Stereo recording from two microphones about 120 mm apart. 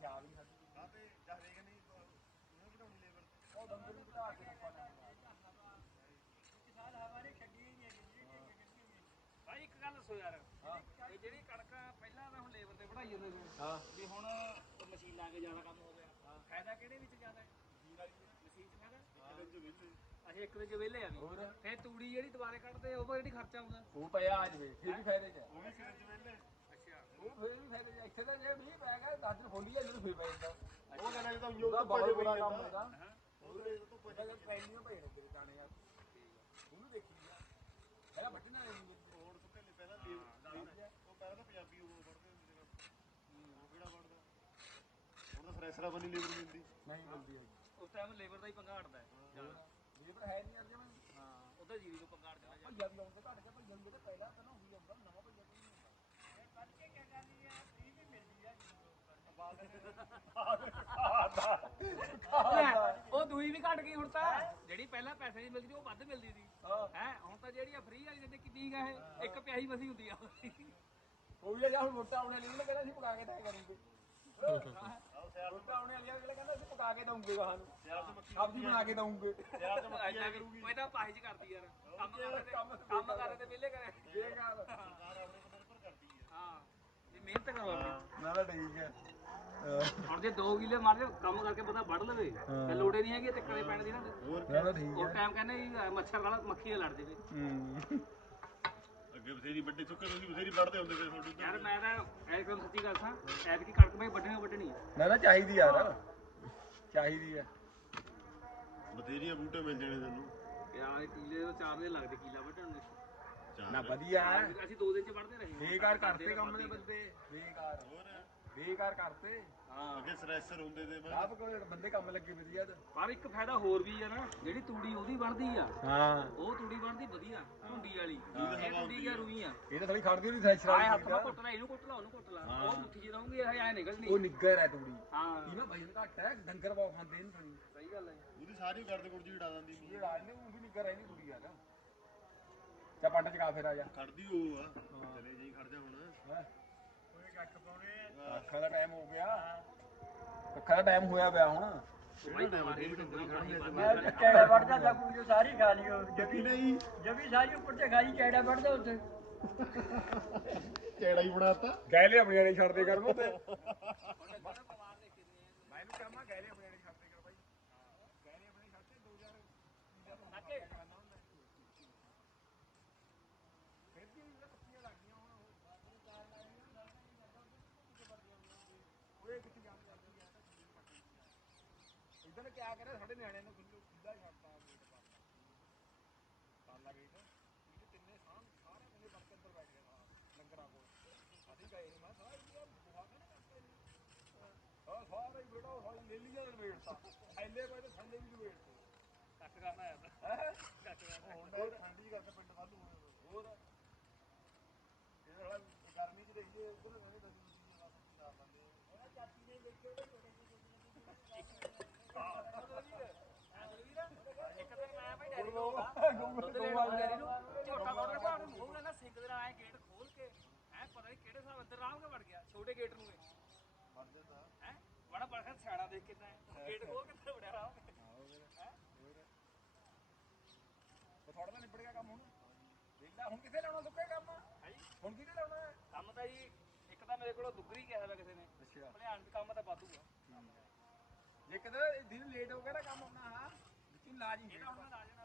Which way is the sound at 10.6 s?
20° right (ahead or behind).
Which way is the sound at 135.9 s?
90° left.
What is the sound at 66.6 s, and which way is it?
Speech, 25° right (ahead or behind).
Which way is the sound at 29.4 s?
25° right (ahead or behind).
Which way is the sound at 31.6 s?
25° right (ahead or behind).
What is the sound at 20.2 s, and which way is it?
Speech, 15° left (ahead or behind).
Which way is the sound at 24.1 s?
5° right (ahead or behind).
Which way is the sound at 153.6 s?
20° left (ahead or behind).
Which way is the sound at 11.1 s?
Centre (ahead or behind).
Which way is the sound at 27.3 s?
30° right (ahead or behind).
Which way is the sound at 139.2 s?
70° right (ahead or behind).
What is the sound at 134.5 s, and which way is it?
A man's voice, 25° left (ahead or behind).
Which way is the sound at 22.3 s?
5° right (ahead or behind).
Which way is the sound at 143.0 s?
25° right (ahead or behind).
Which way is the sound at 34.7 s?
20° right (ahead or behind).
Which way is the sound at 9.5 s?
5° right (ahead or behind).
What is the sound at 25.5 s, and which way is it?
A man's voice, 10° right (ahead or behind).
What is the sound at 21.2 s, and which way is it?
Speech, 10° right (ahead or behind).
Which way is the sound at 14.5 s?
15° left (ahead or behind).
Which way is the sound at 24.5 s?
25° right (ahead or behind).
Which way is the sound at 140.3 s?
20° right (ahead or behind).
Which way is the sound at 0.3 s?
10° left (ahead or behind).